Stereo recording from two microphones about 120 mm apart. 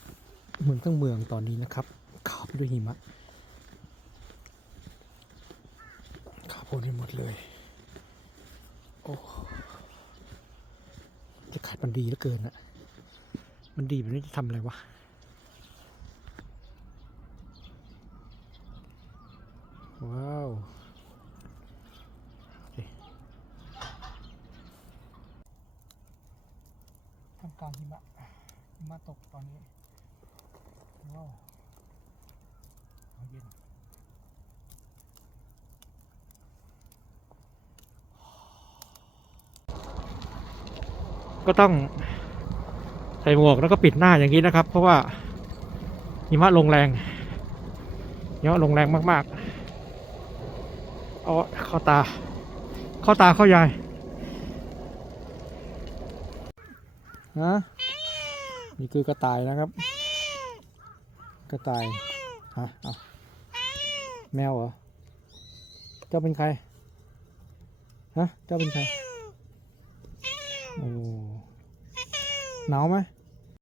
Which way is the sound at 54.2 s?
15° left (ahead or behind).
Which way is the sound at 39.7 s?
5° left (ahead or behind).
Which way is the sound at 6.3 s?
45° left (ahead or behind).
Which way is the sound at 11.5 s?
35° left (ahead or behind).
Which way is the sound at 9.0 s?
40° left (ahead or behind).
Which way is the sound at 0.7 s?
35° left (ahead or behind).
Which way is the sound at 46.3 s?
10° left (ahead or behind).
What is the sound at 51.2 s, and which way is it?
A man's voice, centre (ahead or behind).